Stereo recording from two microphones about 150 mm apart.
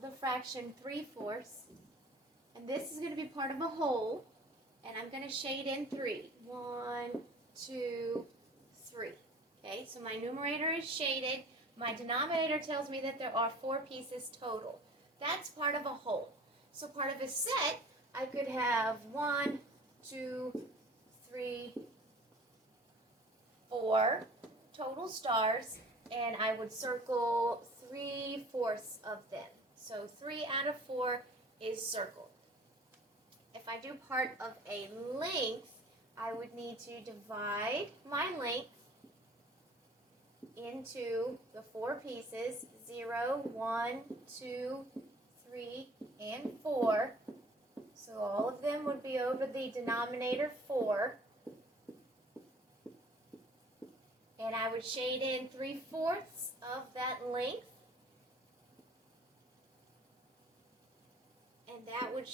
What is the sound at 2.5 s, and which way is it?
A woman's voice, 30° right (ahead or behind).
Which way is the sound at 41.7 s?
20° right (ahead or behind).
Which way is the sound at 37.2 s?
15° right (ahead or behind).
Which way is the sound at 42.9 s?
15° right (ahead or behind).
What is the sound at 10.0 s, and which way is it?
A woman's voice, 40° right (ahead or behind).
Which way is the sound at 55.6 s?
25° right (ahead or behind).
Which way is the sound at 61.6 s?
40° right (ahead or behind).